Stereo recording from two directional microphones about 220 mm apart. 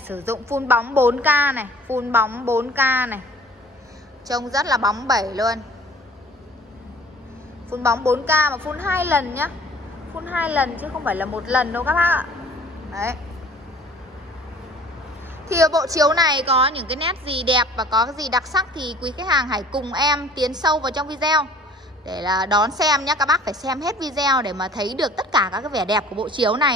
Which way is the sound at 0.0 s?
10° right (ahead or behind).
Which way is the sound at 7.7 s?
10° right (ahead or behind).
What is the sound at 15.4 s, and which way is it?
A woman's voice, 15° right (ahead or behind).